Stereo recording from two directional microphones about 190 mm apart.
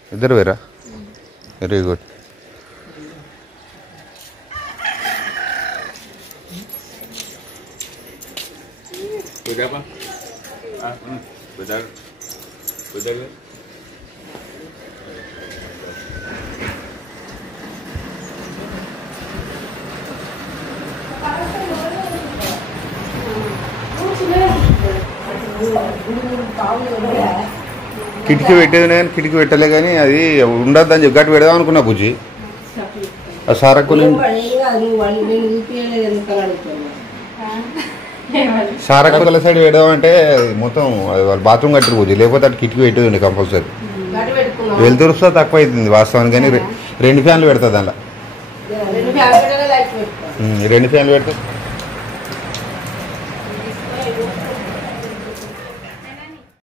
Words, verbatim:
इधर बेरा very good beda apa ah beda beda kan కిటికీ పెట్టేది నేను కిటికీ పెట్టలే కానీ అది ఉండద్దని చెప్పి గట్టి పెడదాం అనుకున్నా బుజ్జి ఆ సారక్కు సారక్కల సైడ్ పెడదామంటే మొత్తం వాళ్ళు బాత్రూమ్ కట్టిరు బుజ్జి లేకపోతే అటు కిటికీ పెట్టేది ఉండే కంపల్సరీ వెళ్తురు వస్తే తక్కువ అవుతుంది వాస్తవానికి కానీ రెండు ఫ్యాన్లు పెడతా దానిలో రెండు ఫ్యాన్లు పెడతా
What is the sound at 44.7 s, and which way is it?
A man's voice, 20° left (ahead or behind).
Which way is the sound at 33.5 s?
20° left (ahead or behind).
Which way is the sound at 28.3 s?
5° left (ahead or behind).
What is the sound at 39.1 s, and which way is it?
A man's voice, 25° left (ahead or behind).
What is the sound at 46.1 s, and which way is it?
A man's voice, 25° left (ahead or behind).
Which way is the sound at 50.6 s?
35° left (ahead or behind).